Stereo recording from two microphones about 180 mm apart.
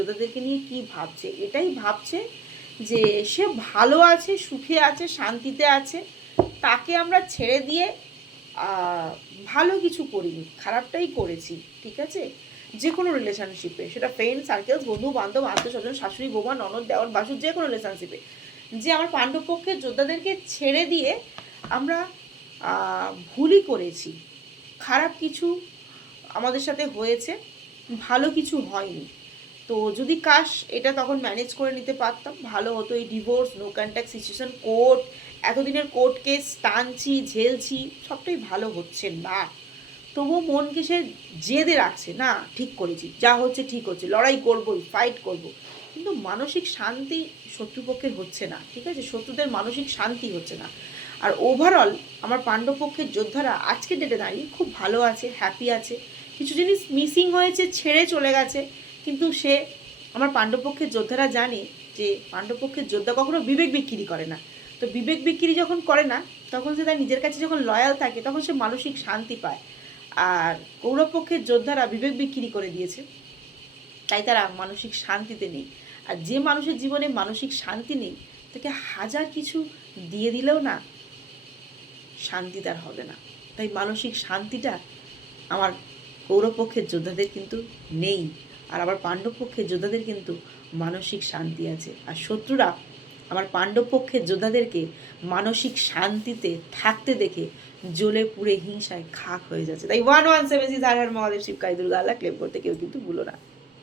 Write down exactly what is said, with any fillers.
যোদ্ধাদেরকে নিয়ে কি ভাবছে, এটাই ভাবছে যে সে ভালো আছে, সুখে আছে, শান্তিতে আছে, তাকে আমরা ছেড়ে দিয়ে ভালো কিছু করিনি, খারাপটাই করেছি। ঠিক আছে, যে কোনো রিলেশনশিপে, সেটা ফ্রেন্ড সার্কেলস, বন্ধু বান্ধব, আত্মীয় স্বজন, শাশুড়ি বৌমা, ননদ দেওয়ার বাসুর, যে কোনো রিলেশনশিপে, যে আমার পাণ্ডবপক্ষের যোদ্ধাদেরকে ছেড়ে দিয়ে আমরা ভুলই করেছি, খারাপ কিছু আমাদের সাথে হয়েছে, ভালো কিছু হয়নি। তো যদি কাশ এটা তখন ম্যানেজ করে নিতে পারতাম, ভালো হতো। এই divorce, no contact situation, court, এতদিনের কোর্ট কেস টানছি, ঝেলছি, সবটাই ভালো হচ্ছে না। তবুও মনকে সে জেদে রাখছে, না ঠিক করেছি, যা হচ্ছে ঠিক হচ্ছে, লড়াই করবই, ফাইট করব। কিন্তু মানসিক শান্তি শত্রুপক্ষের হচ্ছে না। ঠিক আছে, শত্রুদের মানসিক শান্তি হচ্ছে না। আর ওভারঅল আমার পাণ্ডবপক্ষের যোদ্ধারা আজকের ডেটে দাঁড়িয়ে খুব ভালো আছে, হ্যাপি আছে। কিছু জিনিস মিসিং হয়েছে, ছেড়ে চলে গেছে, কিন্তু সে আমার পাণ্ডবপক্ষের যোদ্ধারা জানে যে পাণ্ডবপক্ষের যোদ্ধা কখনো বিবেক বিক্রি করে না। তো বিবেক বিক্রি যখন করে না, তখন সে তার নিজের কাছে যখন লয়াল থাকে, তখন সে মানসিক শান্তি পায়। আর কৌরবপক্ষের যোদ্ধারা বিবেক বিক্রি করে দিয়েছে, তাই তারা মানসিক শান্তিতে নেই। আর যে মানুষের জীবনে মানসিক শান্তি নেই, তাকে হাজার কিছু দিয়ে দিলেও না শান্তি তার হবে না। তাই মানসিক শান্তিটা আমার কৌরবপক্ষের যোদ্ধাদের কিন্তু নেই, আর আবার পাণ্ডবপক্ষের যোদ্ধাদের কিন্তু মানসিক শান্তি আছে। আর শত্রুরা আমার পাণ্ডবপক্ষের যোদ্ধাদেরকে মানসিক শান্তিতে থাকতে দেখে জ্বলে পুড়ে হিংসায় খাক হয়ে যাচ্ছে। তাই ওয়ান ওয়ান সেভেন সিক্স আর মহাদেব শিব কালী দুর্গা আল্লাহ ক্লেম করতে কেউ কিন্তু ভুলো না।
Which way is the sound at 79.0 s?
45° right (ahead or behind).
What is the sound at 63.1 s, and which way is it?
Speech, 45° right (ahead or behind).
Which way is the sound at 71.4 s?
10° left (ahead or behind).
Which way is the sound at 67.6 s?
15° left (ahead or behind).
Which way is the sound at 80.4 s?
10° left (ahead or behind).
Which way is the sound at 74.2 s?
10° left (ahead or behind).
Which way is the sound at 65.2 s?
10° left (ahead or behind).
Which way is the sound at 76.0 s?
10° left (ahead or behind).